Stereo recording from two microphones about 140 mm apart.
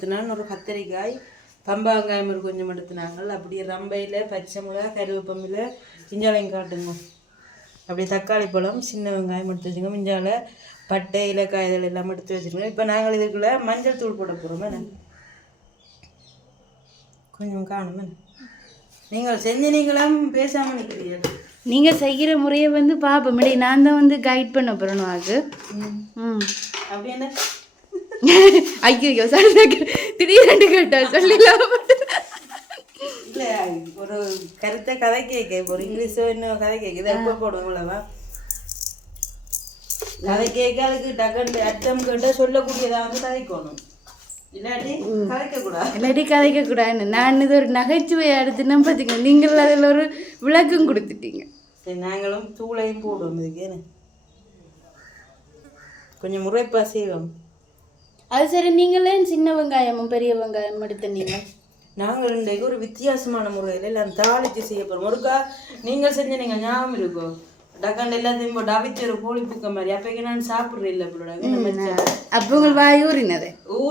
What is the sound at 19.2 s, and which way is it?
Speech, 90° right.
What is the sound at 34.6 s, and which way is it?
A woman's voice, 70° right (ahead or behind).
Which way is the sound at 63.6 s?
85° right.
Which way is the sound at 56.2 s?
75° right (ahead or behind).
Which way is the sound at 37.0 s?
70° right (ahead or behind).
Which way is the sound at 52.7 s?
20° right (ahead or behind).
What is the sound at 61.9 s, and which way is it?
Speech, 90° right.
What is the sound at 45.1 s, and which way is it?
A woman's voice, 15° right (ahead or behind).